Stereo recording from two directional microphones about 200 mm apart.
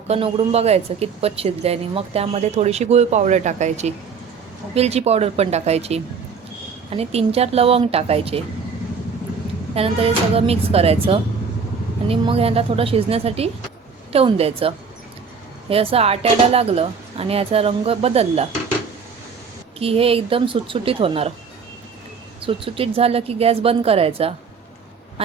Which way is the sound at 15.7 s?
30° right (ahead or behind).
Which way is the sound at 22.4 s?
25° right (ahead or behind).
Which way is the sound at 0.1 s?
30° right (ahead or behind).